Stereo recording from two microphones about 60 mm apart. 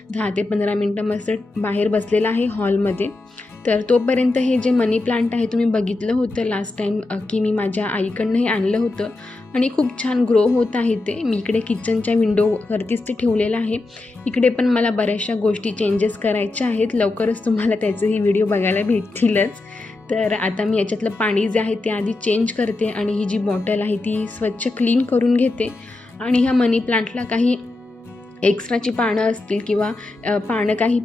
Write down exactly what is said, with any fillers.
दहा ते पंधरा मिनटं मस्त बाहेर बसलेला आहे हॉलमध्ये. तर तोपर्यंत हे जे मनी प्लांट आहे तुम्ही बघितलं होतं लास्ट टाईम की मी माझ्या आईकडनं हे आणलं होतं आणि खूप छान ग्रो होत आहे ते. मी इकडे किचनच्या विंडोवरतीच ते ठेवलेलं आहे. इकडे पण मला बऱ्याचशा गोष्टी चेंजेस करायच्या आहेत, लवकरच तुम्हाला त्याचेही व्हिडिओ बघायला भेटतीलच. तर आता मी याच्यातलं पाणी जे आहे ते आधी चेंज करते आणि ही जी बॉटल आहे ती स्वच्छ क्लीन करून घेते. आणि ह्या मनी प्लांटला काही एक्स्ट्राची पानं असतील किंवा पानं काही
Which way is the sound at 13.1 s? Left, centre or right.
Left.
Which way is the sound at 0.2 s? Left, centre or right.
Left.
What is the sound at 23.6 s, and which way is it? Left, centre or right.
A woman's voice, left.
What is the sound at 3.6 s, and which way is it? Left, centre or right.
A woman's voice, left.